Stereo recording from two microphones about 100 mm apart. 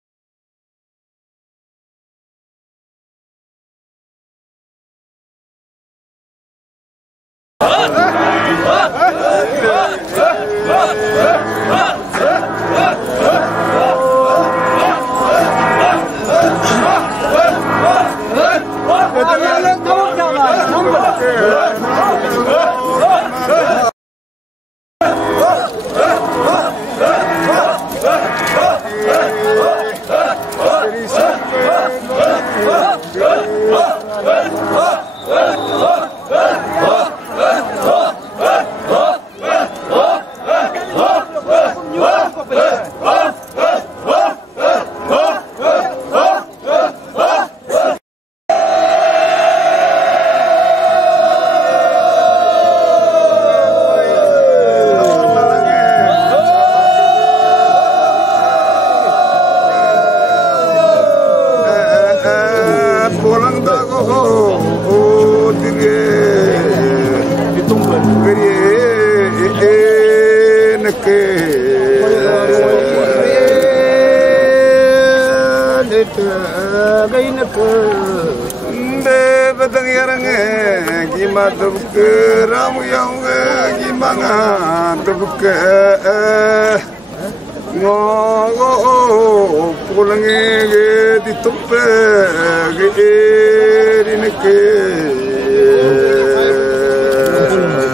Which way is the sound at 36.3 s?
10° right (ahead or behind).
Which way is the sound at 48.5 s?
10° right (ahead or behind).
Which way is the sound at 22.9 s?
5° right (ahead or behind).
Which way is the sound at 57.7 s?
40° right (ahead or behind).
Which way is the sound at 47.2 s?
Centre (ahead or behind).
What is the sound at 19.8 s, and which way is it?
Chatter, 10° right (ahead or behind).